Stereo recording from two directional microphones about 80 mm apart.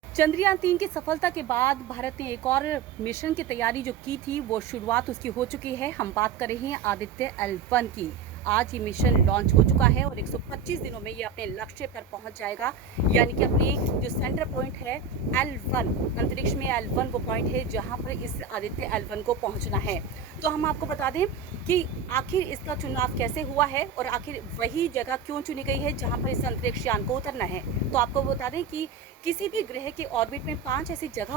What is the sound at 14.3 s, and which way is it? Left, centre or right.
Speech, left.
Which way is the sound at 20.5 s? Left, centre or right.
Left.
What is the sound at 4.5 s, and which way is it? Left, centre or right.
A woman's voice, left.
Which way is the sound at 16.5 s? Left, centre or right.
Left.